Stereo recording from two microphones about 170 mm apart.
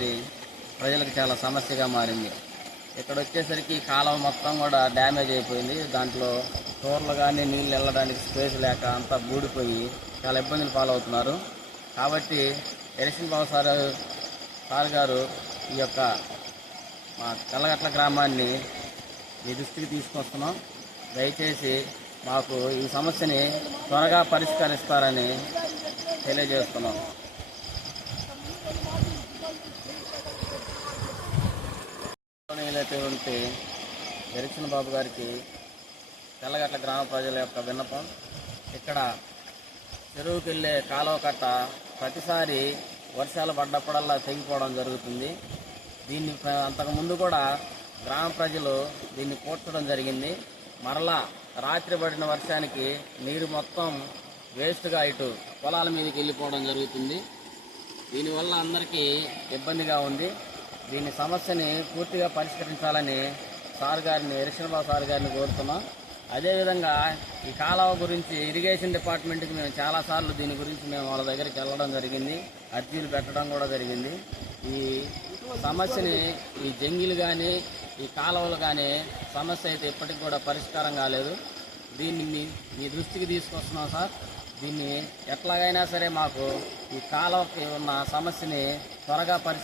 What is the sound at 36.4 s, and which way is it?
Speech, 15° left (ahead or behind).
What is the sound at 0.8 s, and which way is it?
Speech, 15° left (ahead or behind).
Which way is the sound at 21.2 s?
15° left (ahead or behind).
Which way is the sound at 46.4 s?
15° left (ahead or behind).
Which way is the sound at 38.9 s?
15° left (ahead or behind).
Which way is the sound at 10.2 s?
15° left (ahead or behind).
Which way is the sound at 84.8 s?
15° left (ahead or behind).